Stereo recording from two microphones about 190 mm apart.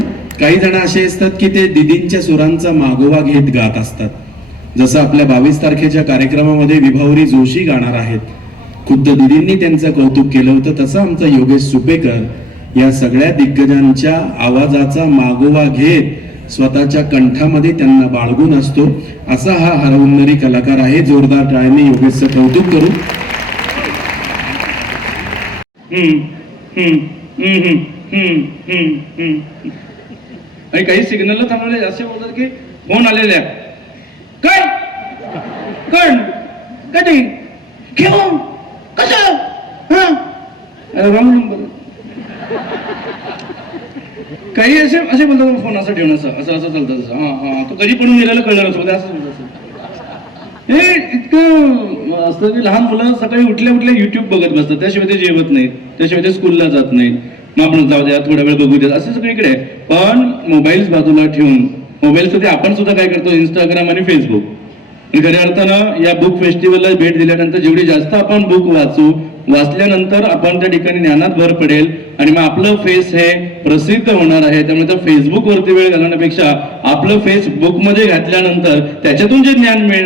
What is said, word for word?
काही जण असे असतात की ते दीदींच्या सुरांचा मागोवा घेत गात असतात. जसं आपल्या बावीस तारखेच्या कार्यक्रमामध्ये विभावरी जोशी गाणार आहेत, खुद्द दीदींनी त्यांचं कौतुक केलं होतं, तसं आमचा योगेश सुपेकर या सगळ्या दिग्गजांच्या आवाजाचा मागोवा घेत स्वतःच्या कंठामध्ये त्यांना बाळगून असतो. असा हा हरहुन्नरी कलाकार आहे. जोरदार टाळ्यांनी योगेशचं कौतुक करू. काही सिग्नलला थांबवले असे बोलतात की फोन आलेले काय कोण कधी घेऊन कसं रॉंग नंबर काही असे असे बोलतात फोन असं ठेवून असं असं असं चालतं तसं. हा हा तो कधी पडून गेलेलं कळलं नसतं असं बोलत. हे इतकं असतं की लहान मुलं सकाळी उठल्या उठल्या युट्यूब बघत बसतात, त्याशिवाय ते जेवत नाहीत, त्याशिवाय ते स्कूलला जात नाहीत. मग आपण जाऊ द्या थोडा वेळ बघू द्या असं सगळीकडे आहे. पण मोबाईल बाजूला ठेवून मोबाईलसाठी आपण सुद्धा काय करतो, इंस्टाग्राम आणि फेसबुक. आणि खऱ्या अर्थानं या बुक फेस्टिवलला भेट दिल्यानंतर जेवढी जास्त आपण बुक वाचू, वाचल्यानंतर आपण त्या ठिकाणी ज्ञानात भर पडेल आणि मग आपलं फेस हे प्रसिद्ध होणार आहे. त्यामुळे त्या फेसबुकवरती वेळ घालवण्यापेक्षा आपलं फेस बुकमध्ये घातल्यानंतर त्याच्यातून जे ज्ञान मिळेल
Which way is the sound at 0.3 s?
50° right (ahead or behind).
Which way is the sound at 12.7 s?
50° right (ahead or behind).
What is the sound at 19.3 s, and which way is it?
A man's voice, 50° right (ahead or behind).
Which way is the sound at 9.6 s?
50° right (ahead or behind).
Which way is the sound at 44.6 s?
55° right (ahead or behind).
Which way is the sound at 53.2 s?
60° right (ahead or behind).